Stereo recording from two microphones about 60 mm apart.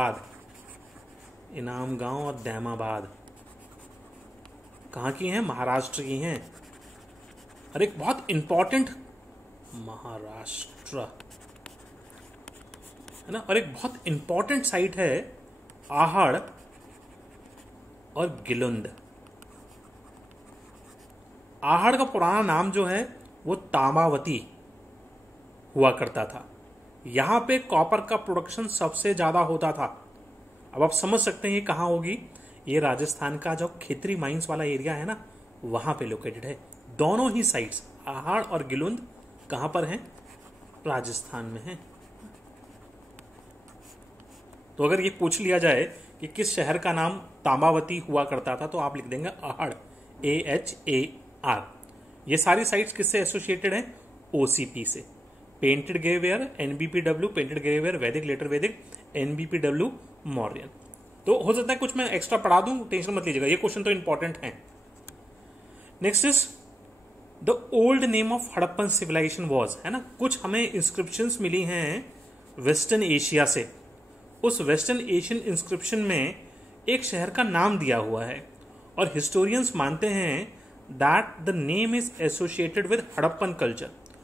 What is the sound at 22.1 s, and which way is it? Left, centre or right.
Speech, right.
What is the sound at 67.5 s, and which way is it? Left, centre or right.
Speech, right.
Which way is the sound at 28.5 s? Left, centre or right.
Centre.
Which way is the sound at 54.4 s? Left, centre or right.
Right.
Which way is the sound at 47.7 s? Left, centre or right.
Right.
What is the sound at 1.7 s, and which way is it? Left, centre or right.
Speech, centre.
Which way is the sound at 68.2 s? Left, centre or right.
Right.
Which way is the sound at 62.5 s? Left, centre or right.
Centre.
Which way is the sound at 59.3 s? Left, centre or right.
Right.